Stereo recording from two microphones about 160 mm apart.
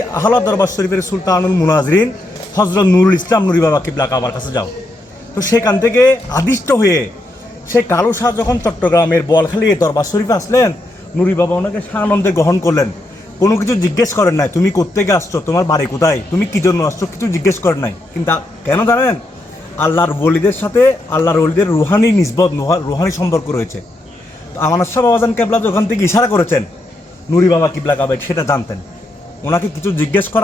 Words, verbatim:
হাওলাত দরবার শরীফের সুলতানুল মুনাজরিন হজরত নুরুল ইসলাম নুরি বাবা কিবলা কাবার কাছে যাও। তো সেখান থেকে আদিষ্ট হয়ে সে কালু শাহ যখন চট্টগ্রামের বোয়ালখালী দরবার শরীফে আসলেন, নুরি বাবা ওনাকে সানন্দে গ্রহণ করলেন। কোনো কিছু জিজ্ঞেস করেন নাই, তুমি কোত্থেকে আসছো, তোমার বাড়ি কোথায়, তুমি কী জন্য আসছো, কিছু জিজ্ঞেস করেন নাই। কিন্তু কেন জানেন? আল্লাহর ওলিদের সাথে আল্লাহর ওলিদের রুহানি নিসবত, রুহানি সম্পর্ক রয়েছে। তো আমানত শাহ বাবাজান কেবলা ওখান থেকে ইশারা করেছেন নুরি বাবা কিবলা কাবায়, সেটা জানতেন। ওনাকে কিছু জিজ্ঞেস করা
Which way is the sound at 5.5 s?
20° left (ahead or behind).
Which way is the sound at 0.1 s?
15° left (ahead or behind).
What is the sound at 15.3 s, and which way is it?
A man's voice, 20° left (ahead or behind).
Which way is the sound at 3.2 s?
25° left (ahead or behind).